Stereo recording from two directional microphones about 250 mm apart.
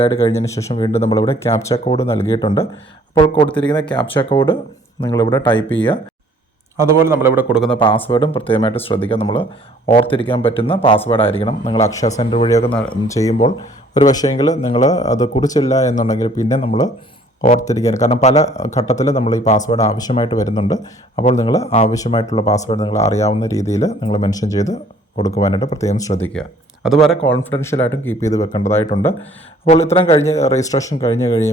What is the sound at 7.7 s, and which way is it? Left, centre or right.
Speech, centre.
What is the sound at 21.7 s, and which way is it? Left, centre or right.
Speech, left.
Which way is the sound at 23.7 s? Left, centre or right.
Left.